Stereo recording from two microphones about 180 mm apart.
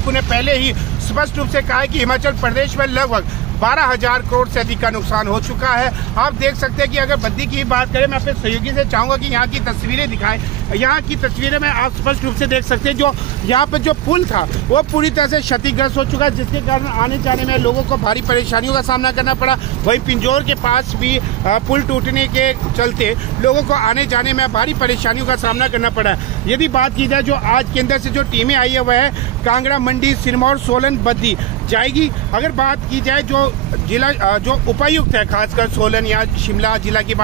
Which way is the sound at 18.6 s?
25° left (ahead or behind).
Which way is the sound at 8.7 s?
25° left (ahead or behind).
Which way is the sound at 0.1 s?
5° left (ahead or behind).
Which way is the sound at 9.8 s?
50° left (ahead or behind).